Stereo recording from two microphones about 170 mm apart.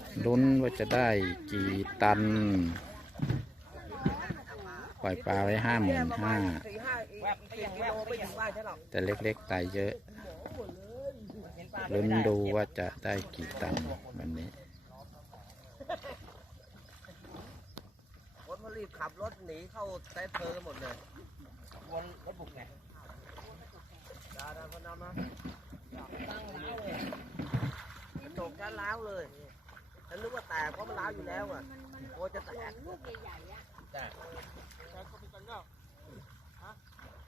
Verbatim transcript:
ลุ้นว่าจะได้กี่ตันปล่อยปลาไว้ห้าหมื่นห้าแต่เล็กๆตายเยอะลุ้นดูว่าจะได้กี่ตันวันนี้คนมารีบขับรถหนีเข้าใต้เพลิงหมดเลยวนรถบุกไงดาดาคนนำนะตั้งล้าวเลยกระจกจะล้าวเลยฉันนึกว่าแตกเพราะมันล้าวอยู่แล้วอ่ะโอ้จะแตกลูกใหญ่ๆอ่ะแต่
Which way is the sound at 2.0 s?
Centre (ahead or behind).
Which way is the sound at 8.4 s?
10° right (ahead or behind).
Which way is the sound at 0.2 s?
Centre (ahead or behind).